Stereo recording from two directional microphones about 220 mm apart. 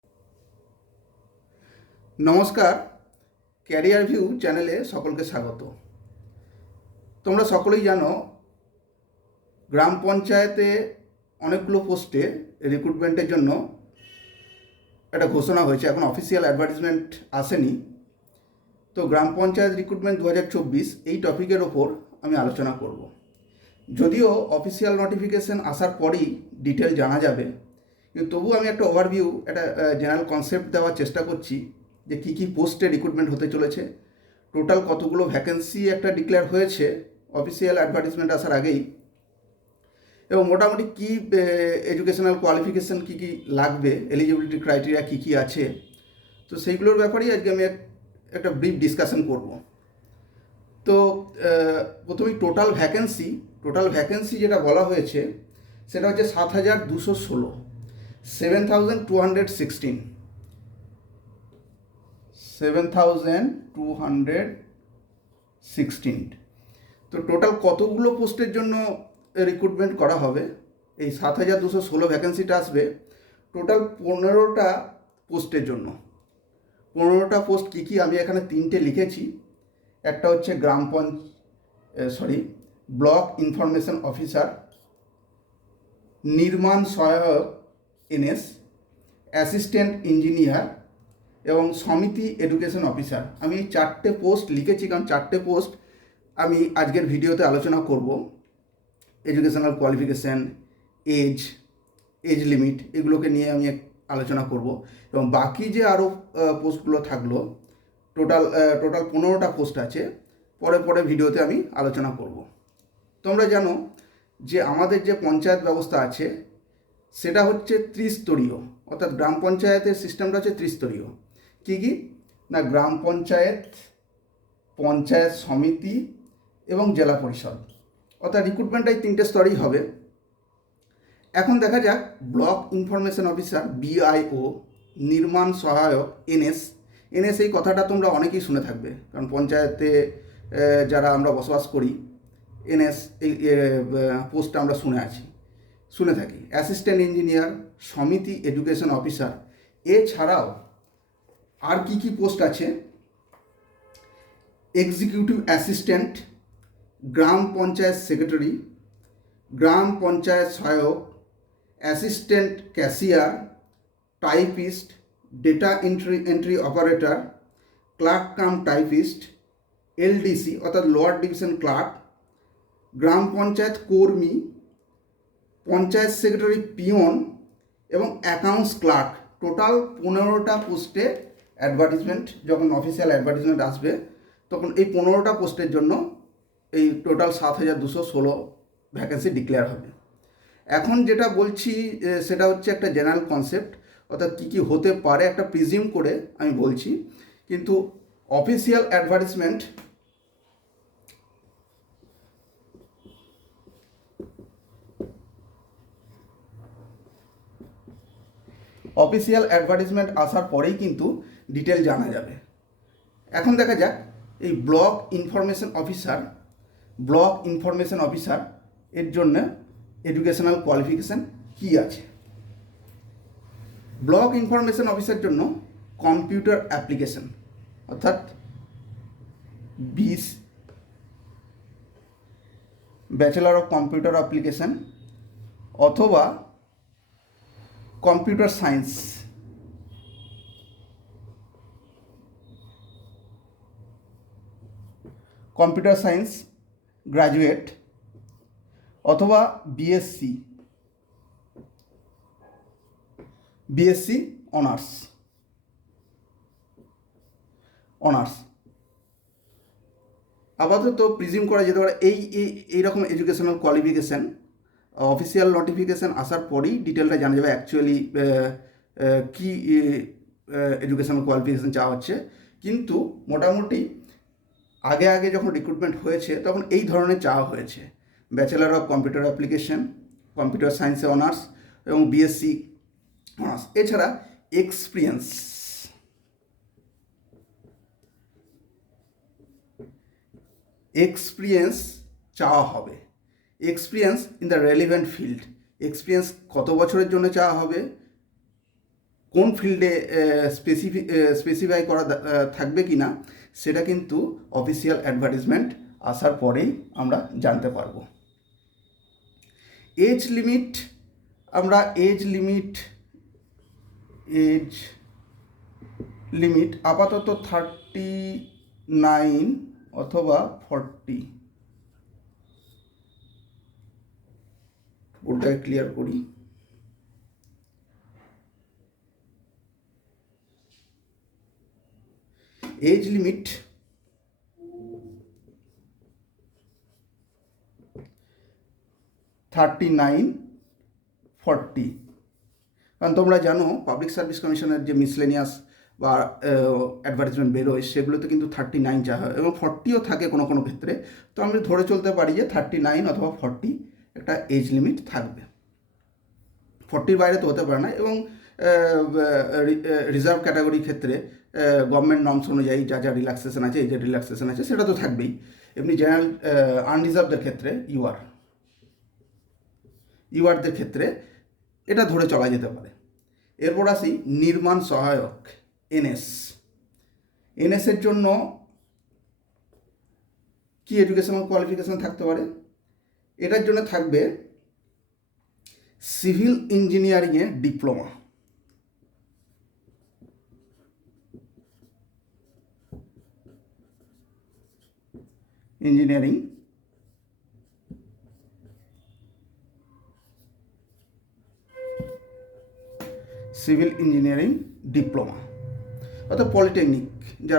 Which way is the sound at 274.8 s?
55° left (ahead or behind).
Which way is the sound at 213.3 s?
50° left (ahead or behind).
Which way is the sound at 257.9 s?
50° left (ahead or behind).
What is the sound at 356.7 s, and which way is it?
Speech, 50° left (ahead or behind).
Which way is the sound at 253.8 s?
55° left (ahead or behind).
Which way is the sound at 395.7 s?
50° left (ahead or behind).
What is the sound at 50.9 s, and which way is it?
Speech, 50° left (ahead or behind).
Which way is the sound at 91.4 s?
50° left (ahead or behind).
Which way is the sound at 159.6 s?
50° left (ahead or behind).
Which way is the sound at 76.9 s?
55° left (ahead or behind).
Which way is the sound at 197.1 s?
50° left (ahead or behind).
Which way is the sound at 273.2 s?
55° left (ahead or behind).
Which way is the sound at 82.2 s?
55° left (ahead or behind).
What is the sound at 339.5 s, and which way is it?
Speech, 50° left (ahead or behind).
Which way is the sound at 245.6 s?
45° left (ahead or behind).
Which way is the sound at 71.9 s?
50° left (ahead or behind).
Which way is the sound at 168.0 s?
50° left (ahead or behind).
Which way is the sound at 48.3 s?
50° left (ahead or behind).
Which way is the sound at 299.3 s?
50° left (ahead or behind).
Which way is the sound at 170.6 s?
50° left (ahead or behind).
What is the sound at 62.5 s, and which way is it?
Speech, 50° left (ahead or behind).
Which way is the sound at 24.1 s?
50° left (ahead or behind).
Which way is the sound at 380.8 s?
50° left (ahead or behind).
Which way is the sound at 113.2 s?
50° left (ahead or behind).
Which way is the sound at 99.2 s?
50° left (ahead or behind).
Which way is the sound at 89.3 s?
50° left (ahead or behind).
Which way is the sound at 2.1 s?
50° left (ahead or behind).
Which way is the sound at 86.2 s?
55° left (ahead or behind).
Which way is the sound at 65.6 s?
50° left (ahead or behind).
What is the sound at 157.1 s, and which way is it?
Speech, 50° left (ahead or behind).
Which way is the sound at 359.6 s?
50° left (ahead or behind).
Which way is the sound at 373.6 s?
50° left (ahead or behind).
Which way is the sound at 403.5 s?
50° left (ahead or behind).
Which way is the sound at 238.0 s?
55° left (ahead or behind).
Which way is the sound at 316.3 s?
50° left (ahead or behind).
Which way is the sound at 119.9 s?
50° left (ahead or behind).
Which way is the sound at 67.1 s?
50° left (ahead or behind).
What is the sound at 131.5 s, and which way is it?
Speech, 50° left (ahead or behind).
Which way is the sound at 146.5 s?
50° left (ahead or behind).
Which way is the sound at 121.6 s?
50° left (ahead or behind).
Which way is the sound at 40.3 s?
50° left (ahead or behind).